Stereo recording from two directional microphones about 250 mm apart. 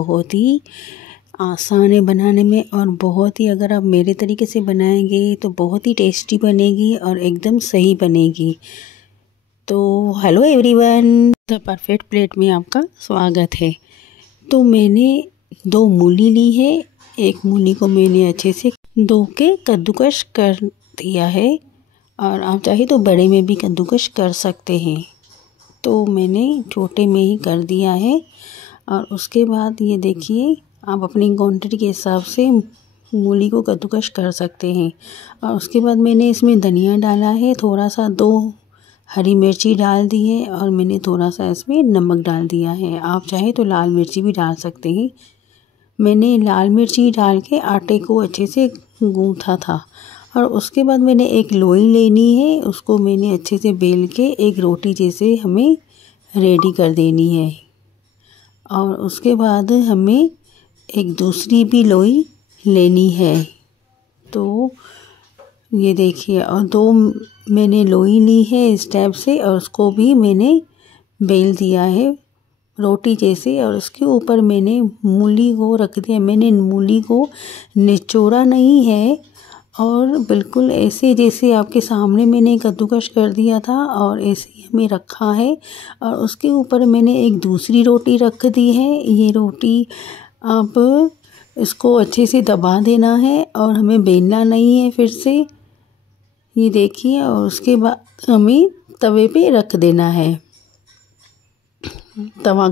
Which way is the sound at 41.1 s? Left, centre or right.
Left.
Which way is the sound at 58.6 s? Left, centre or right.
Left.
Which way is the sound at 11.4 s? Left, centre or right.
Left.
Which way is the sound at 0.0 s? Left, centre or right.
Left.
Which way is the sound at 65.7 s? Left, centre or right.
Left.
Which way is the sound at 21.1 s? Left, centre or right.
Left.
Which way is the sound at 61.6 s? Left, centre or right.
Left.